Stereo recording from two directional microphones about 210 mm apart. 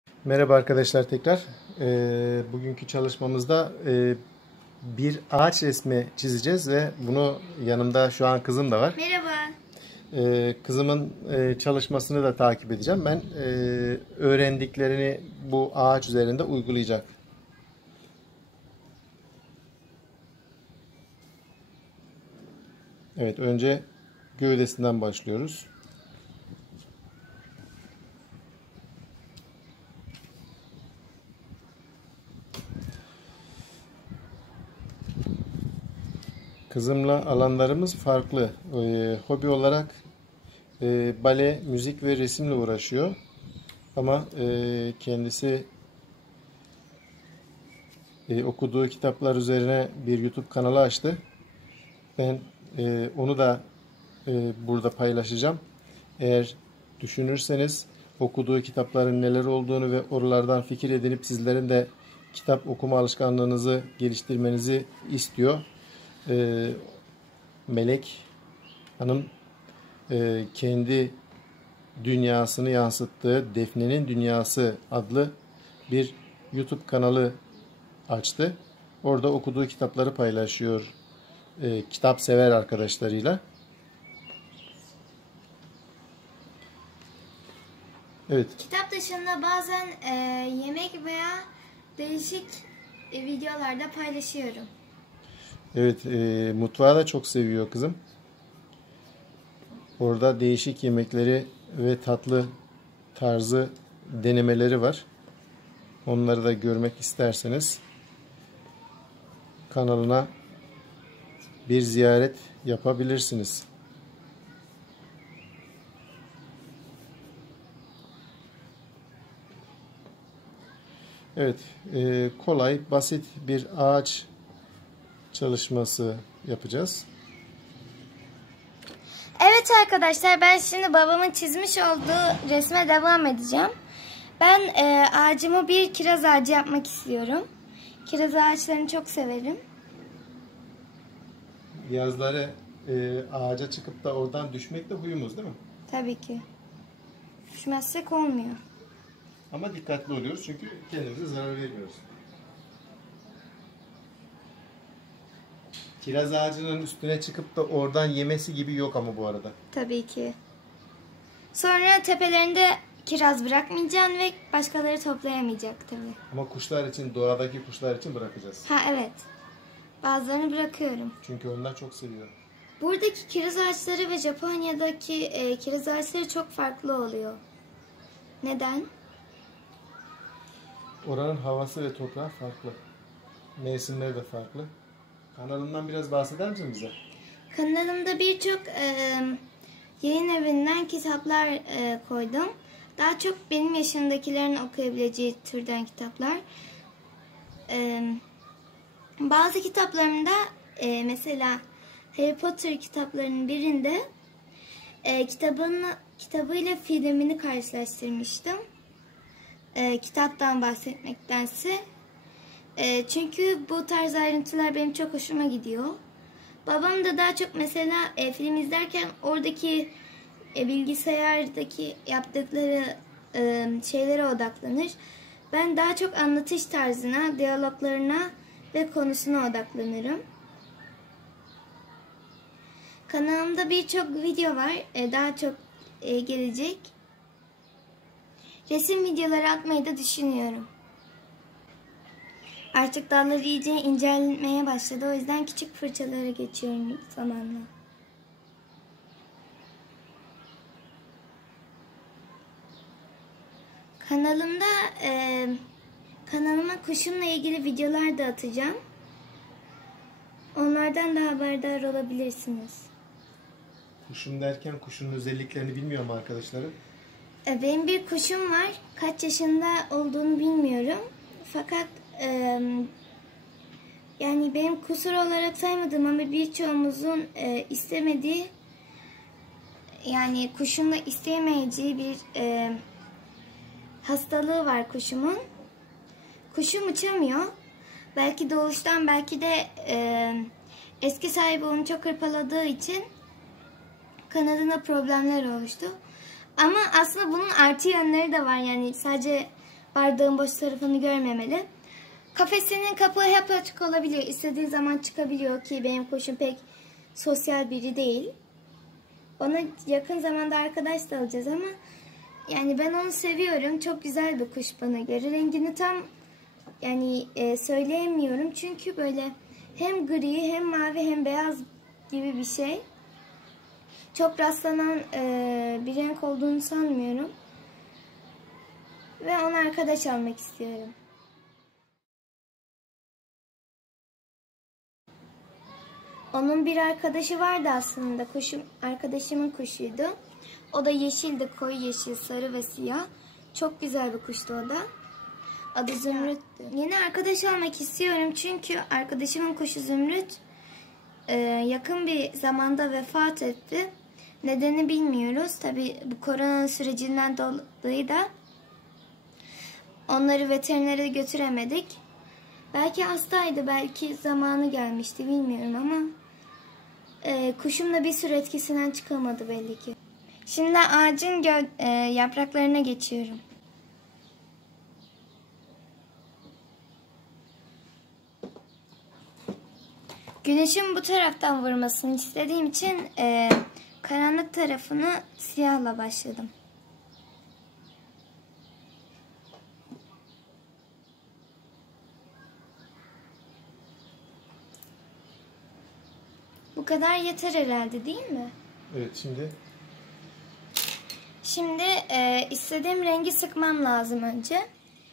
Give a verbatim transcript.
Merhaba arkadaşlar tekrar. Ee, bugünkü çalışmamızda e, bir ağaç resmi çizeceğiz ve bunu yanımda şu an kızım da var. Merhaba. Ee, kızımın e, çalışmasını da takip edeceğim. Ben e, öğrendiklerini bu ağaç üzerinde uygulayacak. Evet, önce gövdesinden başlıyoruz. Kızımla alanlarımız farklı. Ee, hobi olarak e, bale, müzik ve resimle uğraşıyor. Ama e, kendisi e, okuduğu kitaplar üzerine bir YouTube kanalı açtı. Ben e, onu da e, burada paylaşacağım. Eğer düşünürseniz okuduğu kitapların neler olduğunu ve oralardan fikir edinip sizlerin de kitap okuma alışkanlığınızı geliştirmenizi istiyor. E, Melek Hanım e, kendi dünyasını yansıttığı Defne'nin Dünyası adlı bir YouTube kanalı açtı. Orada okuduğu kitapları paylaşıyor e, kitap sever arkadaşlarıyla. Evet. Kitap dışında bazen e, yemek veya değişik e, videolarda paylaşıyorum. Evet, e, mutfağı da çok seviyor kızım. Orada değişik yemekleri ve tatlı tarzı denemeleri var. Onları da görmek isterseniz kanalına bir ziyaret yapabilirsiniz. Evet, e, kolay, basit bir ağaç çalışması yapacağız. Evet arkadaşlar, ben şimdi babamın çizmiş olduğu resme devam edeceğim. Ben e, ağacımı bir kiraz ağacı yapmak istiyorum. Kiraz ağaçlarını çok severim. Yazları e, ağaca çıkıp da oradan düşmek de huyumuz değil mi? Tabii ki. Düşmezsek olmuyor. Ama dikkatli oluyoruz çünkü kendimize zarar vermiyoruz. Kiraz ağacının üstüne çıkıp da oradan yemesi gibi yok ama bu arada. Tabii ki. Sonra tepelerinde kiraz bırakmayacaksın ve başkaları toplayamayacak tabii. Ama kuşlar için, doğadaki kuşlar için bırakacağız. Ha evet. Bazılarını bırakıyorum. Çünkü onlar çok seviyor. Buradaki kiraz ağaçları ve Japonya'daki e, kiraz ağaçları çok farklı oluyor. Neden? Oranın havası ve toprağı farklı. Mevsimleri de farklı. Kanalından biraz bahseder misin bize? Kanalımda birçok e, yayın evinden kitaplar e, koydum. Daha çok benim yaşımdakilerin okuyabileceği türden kitaplar. E, bazı kitaplarımda e, mesela Harry Potter kitaplarının birinde e, kitabın kitabıyla filmini karşılaştırmıştım. e, kitaptan bahsetmektense. E, çünkü bu tarz ayrıntılar benim çok hoşuma gidiyor. Babam da daha çok mesela e, film izlerken oradaki e, bilgisayardaki yaptıkları e, şeylere odaklanır. Ben daha çok anlatış tarzına, diyaloglarına ve konusuna odaklanırım. Kanalımda birçok video var. E, daha çok e, gelecek. Resim videoları atmayı da düşünüyorum. Artık dalları iyice incelmeye başladı. O yüzden küçük fırçalara geçiyorum zamanla. Kanalımda e, kanalıma kuşumla ilgili videolar da atacağım. Onlardan da haberdar olabilirsiniz. Kuşum derken kuşun özelliklerini bilmiyorum arkadaşlarım. E, benim bir kuşum var. Kaç yaşında olduğunu bilmiyorum. Fakat e, yani benim kusur olarak saymadığım ama birçoğumuzun e, istemediği, yani kuşumla isteyemeyeceği bir e, hastalığı var kuşumun. Kuşum uçamıyor. Belki doğuştan, belki de e, eski sahibi onu çok hırpaladığı için kanadında problemler oluştu. Ama aslında bunun artı yönleri de var. Yani sadece bardağın boş tarafını görmemeli. Kafesinin kapağı hep açık olabiliyor. İstediği zaman çıkabiliyor ki benim kuşum pek sosyal biri değil. Ona yakın zamanda arkadaş da alacağız ama yani ben onu seviyorum. Çok güzel bir kuş bana göre. Rengini tam yani e, söyleyemiyorum. Çünkü böyle hem gri hem mavi hem beyaz gibi bir şey. Çok rastlanan e, bir renk olduğunu sanmıyorum. Ve ona arkadaş almak istiyorum. Onun bir arkadaşı vardı aslında. Kuşum, arkadaşımın kuşuydu. O da yeşildi. Koyu yeşil, sarı ve siyah. Çok güzel bir kuştu o da. Adı Zümrüt'tü. Yeni arkadaş almak istiyorum. Çünkü arkadaşımın kuşu Zümrüt e, yakın bir zamanda vefat etti. Nedeni bilmiyoruz. Tabii bu korona sürecinden dolayı da onları veterinere götüremedik. Belki hastaydı, belki zamanı gelmişti, bilmiyorum ama e, kuşumla bir süre etkisinden çıkamadı belli ki. Şimdi ağacın gö e, yapraklarına geçiyorum. Güneşin bu taraftan vurmasını istediğim için e, karanlık tarafını siyahla başladım. Bu kadar yeter herhalde, değil mi? Evet, şimdi? Şimdi e, istediğim rengi sıkmam lazım önce.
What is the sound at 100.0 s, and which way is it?
Speech, 30° left (ahead or behind).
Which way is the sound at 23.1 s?
30° left (ahead or behind).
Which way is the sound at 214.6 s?
30° left (ahead or behind).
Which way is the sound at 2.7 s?
40° left (ahead or behind).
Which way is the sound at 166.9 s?
25° left (ahead or behind).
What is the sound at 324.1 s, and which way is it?
A woman's voice, 35° left (ahead or behind).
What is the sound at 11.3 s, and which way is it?
Speech, 10° left (ahead or behind).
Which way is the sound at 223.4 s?
35° left (ahead or behind).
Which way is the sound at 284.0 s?
30° left (ahead or behind).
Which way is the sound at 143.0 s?
20° left (ahead or behind).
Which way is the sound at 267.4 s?
35° left (ahead or behind).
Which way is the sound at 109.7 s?
30° left (ahead or behind).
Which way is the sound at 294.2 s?
35° left (ahead or behind).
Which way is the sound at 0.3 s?
10° left (ahead or behind).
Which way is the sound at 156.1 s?
35° left (ahead or behind).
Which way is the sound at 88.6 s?
55° left (ahead or behind).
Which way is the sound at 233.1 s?
35° left (ahead or behind).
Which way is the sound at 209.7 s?
35° left (ahead or behind).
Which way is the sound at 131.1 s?
40° left (ahead or behind).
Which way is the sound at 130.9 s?
20° left (ahead or behind).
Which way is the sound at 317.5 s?
35° left (ahead or behind).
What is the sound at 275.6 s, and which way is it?
Speech, 35° left (ahead or behind).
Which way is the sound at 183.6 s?
30° left (ahead or behind).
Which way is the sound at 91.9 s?
55° left (ahead or behind).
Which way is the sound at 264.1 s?
35° left (ahead or behind).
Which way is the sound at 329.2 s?
35° left (ahead or behind).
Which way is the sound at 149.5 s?
35° left (ahead or behind).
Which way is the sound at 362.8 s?
35° left (ahead or behind).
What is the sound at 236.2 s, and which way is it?
A woman's voice, 30° left (ahead or behind).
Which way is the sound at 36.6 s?
30° left (ahead or behind).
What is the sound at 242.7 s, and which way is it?
Speech, 30° left (ahead or behind).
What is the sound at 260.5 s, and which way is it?
Speech, 35° left (ahead or behind).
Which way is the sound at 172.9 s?
25° left (ahead or behind).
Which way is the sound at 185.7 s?
30° left (ahead or behind).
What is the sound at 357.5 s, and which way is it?
A woman's voice, 35° left (ahead or behind).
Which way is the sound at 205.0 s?
30° left (ahead or behind).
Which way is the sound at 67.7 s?
25° left (ahead or behind).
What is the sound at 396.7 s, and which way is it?
A woman's voice, 35° left (ahead or behind).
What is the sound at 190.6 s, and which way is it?
A woman's voice, 30° left (ahead or behind).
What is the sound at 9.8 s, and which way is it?
Speech, 20° left (ahead or behind).